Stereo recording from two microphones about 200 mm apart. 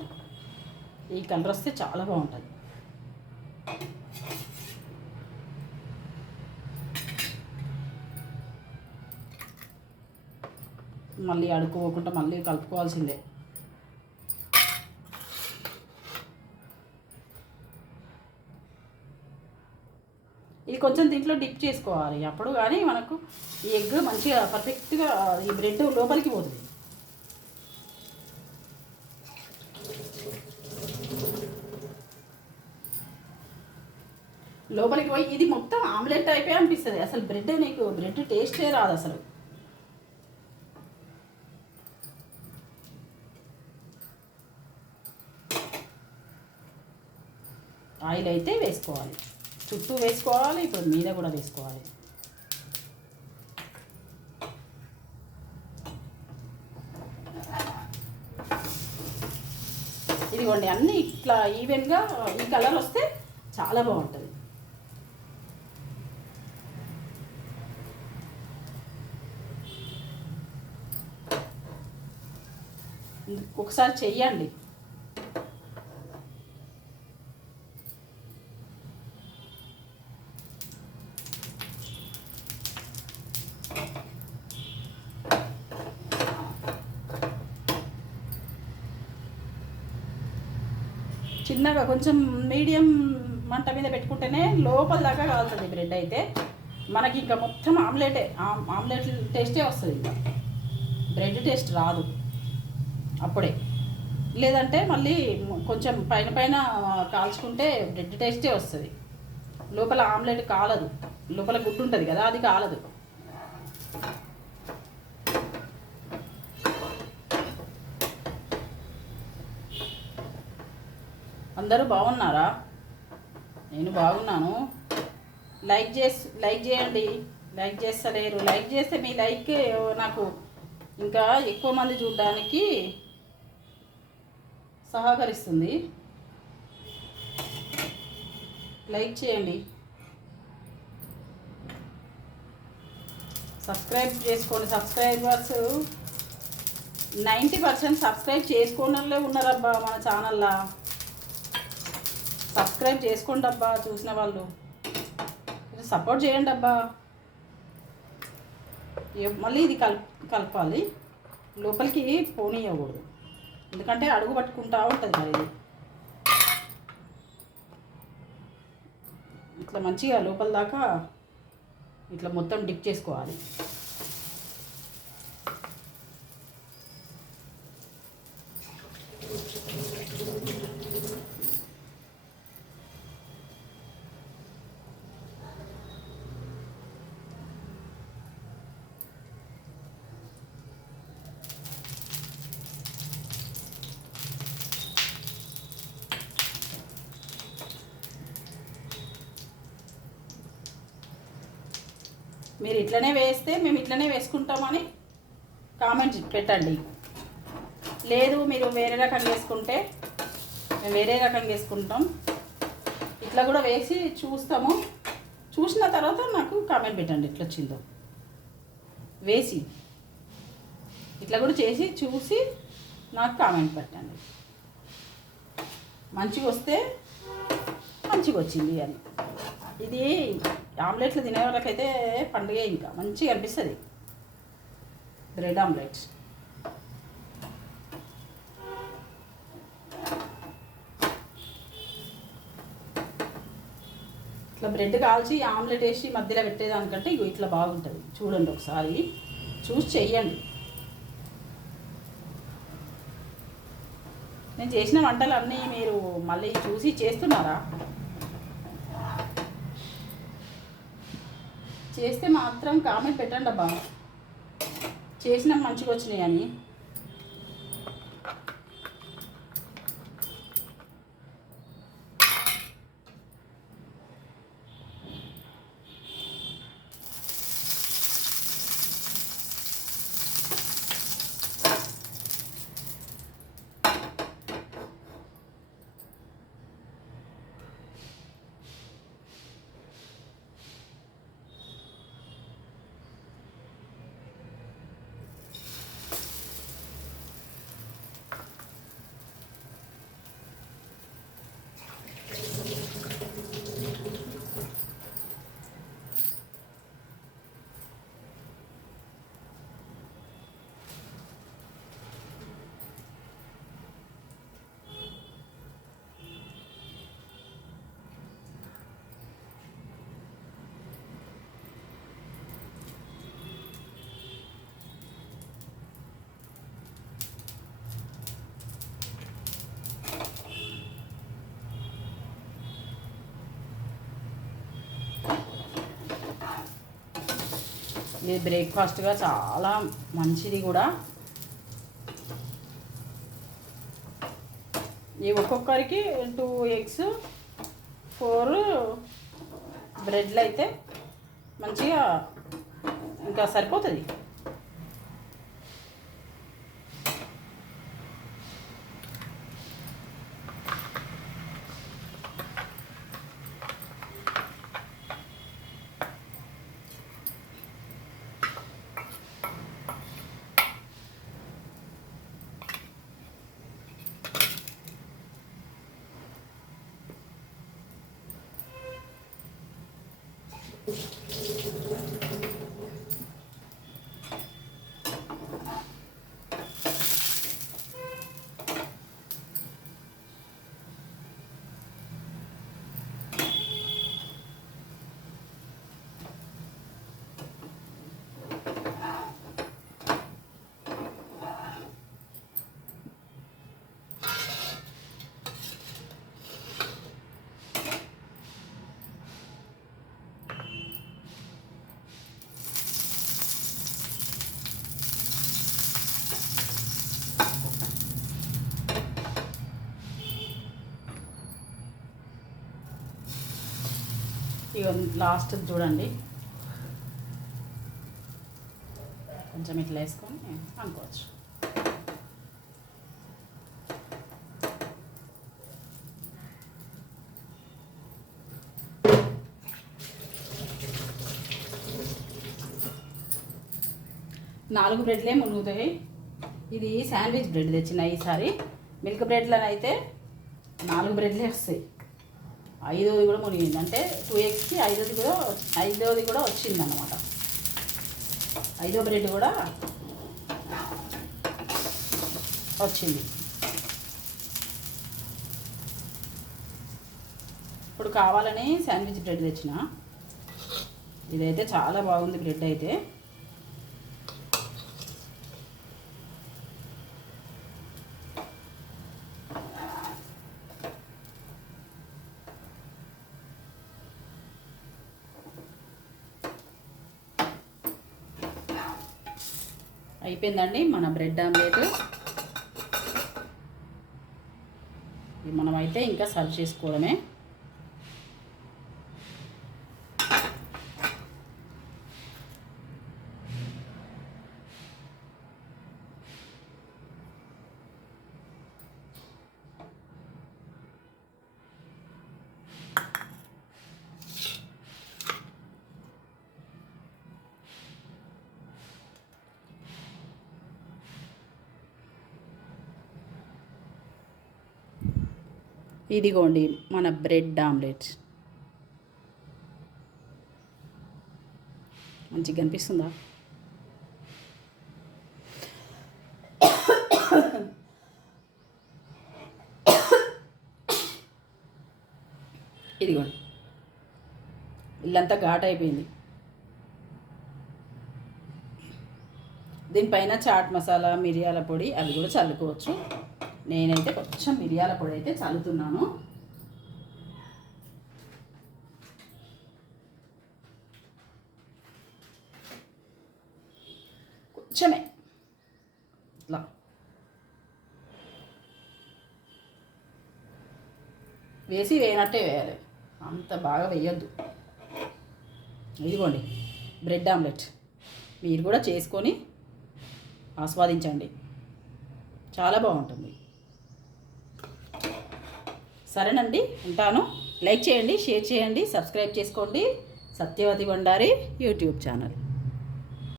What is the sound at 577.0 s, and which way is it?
Speech, 25° right (ahead or behind).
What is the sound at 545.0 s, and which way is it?
A woman's voice, 25° right (ahead or behind).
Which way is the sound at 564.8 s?
20° right (ahead or behind).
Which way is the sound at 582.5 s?
25° right (ahead or behind).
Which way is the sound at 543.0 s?
30° right (ahead or behind).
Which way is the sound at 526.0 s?
45° right (ahead or behind).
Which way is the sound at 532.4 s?
45° right (ahead or behind).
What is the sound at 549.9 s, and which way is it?
A woman's voice, 25° right (ahead or behind).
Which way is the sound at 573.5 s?
20° right (ahead or behind).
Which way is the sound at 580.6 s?
25° right (ahead or behind).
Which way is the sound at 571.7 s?
20° right (ahead or behind).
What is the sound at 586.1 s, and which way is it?
A woman's voice, 25° right (ahead or behind).